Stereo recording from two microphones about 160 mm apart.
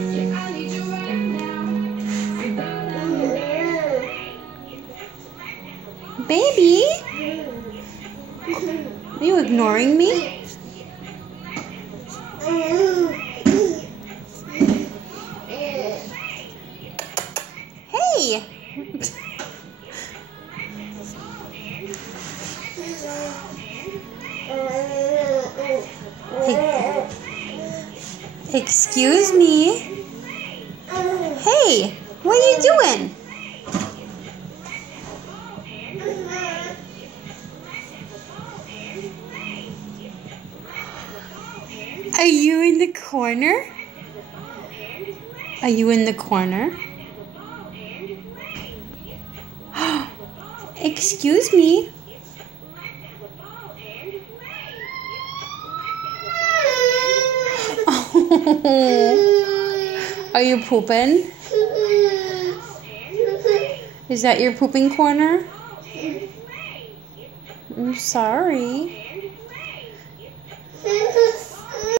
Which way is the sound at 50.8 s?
10° left (ahead or behind).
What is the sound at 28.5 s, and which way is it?
A woman's voice, 15° left (ahead or behind).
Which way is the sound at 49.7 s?
5° left (ahead or behind).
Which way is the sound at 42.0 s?
5° left (ahead or behind).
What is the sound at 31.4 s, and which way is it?
A child's voice, 15° left (ahead or behind).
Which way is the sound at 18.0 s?
15° left (ahead or behind).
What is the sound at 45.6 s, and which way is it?
A woman's voice, 5° left (ahead or behind).